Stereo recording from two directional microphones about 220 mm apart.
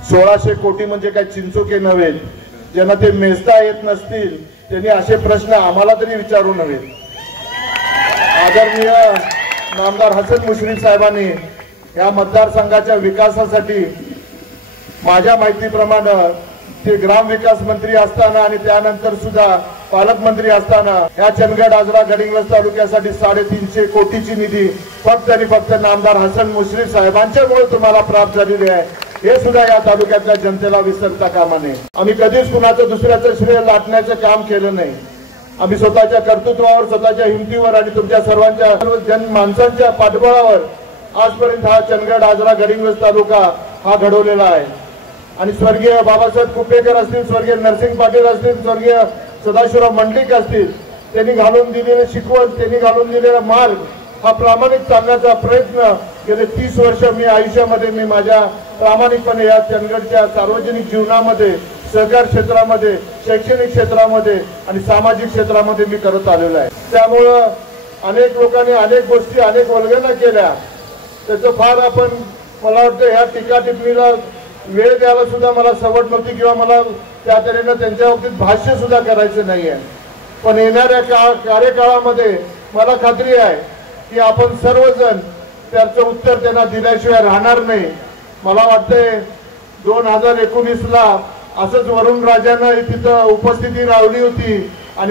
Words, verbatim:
सोळाशे कोटी म्हणजे काय चिंचोके नव्हे, ज्यांना ते मेजता येत नसतील त्यांनी असे प्रश्न आम्हाला तरी विचारू नये। आदरणीय नामदार हसन मुश्रीफ साहेबांनी या मतदारसंघाच्या विकासासाठी माझ्या माहितीप्रमाणे ते ग्राम विकास मंत्री असताना आणि त्यानंतर सुद्धा पालकमंत्री असताना या चंदगड आजरा गडिंग्लज तालुक्यासाठी साडेतीनशे कोटीची निधी फक्त आणि फक्त नामदार हसन मुश्रीफ साहेबांच्यामुळे तुम्हाला प्राप्त झालेली आहे, हे सुद्धा या तालुक्यातल्या जनतेला विसरता कामा नये। आम्ही कधीच कुणाचं दुसऱ्याचं श्रेय लाटण्याचं काम केलं नाही। आम्ही स्वतःच्या कर्तृत्वावर, स्वतःच्या हिमतीवर आणि तुमच्या सर्वांच्या सर्व जन माणसांच्या पाठबळावर आजपर्यंत हा चंदगड आजरा गडिंग्लज तालुका हा घडवलेला आहे। आणि स्वर्गीय बाबासाहेब कुपेकर असतील, स्वर्गीय नरसिंग पाटील असतील, स्वर्गीय सदाशिवराव मंडलिक असतील, त्यांनी घालून दिलेले शिकवण, त्यांनी घालून दिलेला मार्ग हा प्रामाणिक सांगण्याचा प्रयत्न गेले तीस वर्ष मी आयुष्यामध्ये मी माझ्या प्रामाणिकपणे या चंदगडच्या सार्वजनिक जीवनामध्ये, सहकार क्षेत्रामध्ये, शैक्षणिक क्षेत्रामध्ये आणि सामाजिक क्षेत्रामध्ये मी करत आलेलो आहे। त्यामुळं अनेक लोकांनी अनेक गोष्टी अनेक वल्गना केल्या, त्याचं फार आपण मला वाटतं ह्या टीका टिप्पणीला वेळ द्यायला सुद्धा मला सवड नव्हती किंवा मला त्या तऱ्हेनं त्यांच्या बाबतीत भाष्य सुद्धा करायचं नाही आहे। पण येणाऱ्या काळ कार्यकाळामध्ये मला खात्री आहे की आपण सर्वजण त्याचं उत्तर त्यांना दिल्याशिवाय राहणार नाही। मला वाटतंय दोन हजार एकोणीस ला असंच वरुण राजांना तिथं उपस्थिती लावली होती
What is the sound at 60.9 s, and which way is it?
A man's voice, 40° right (ahead or behind).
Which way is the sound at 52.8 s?
35° right (ahead or behind).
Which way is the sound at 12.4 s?
35° right (ahead or behind).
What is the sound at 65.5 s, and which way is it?
A man's voice, 35° right (ahead or behind).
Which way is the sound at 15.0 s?
40° right (ahead or behind).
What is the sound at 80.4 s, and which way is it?
A man's voice, 35° right (ahead or behind).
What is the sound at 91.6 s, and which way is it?
A man's voice, 35° right (ahead or behind).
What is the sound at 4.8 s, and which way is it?
A man's voice, 40° right (ahead or behind).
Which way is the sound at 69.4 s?
35° right (ahead or behind).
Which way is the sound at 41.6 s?
35° right (ahead or behind).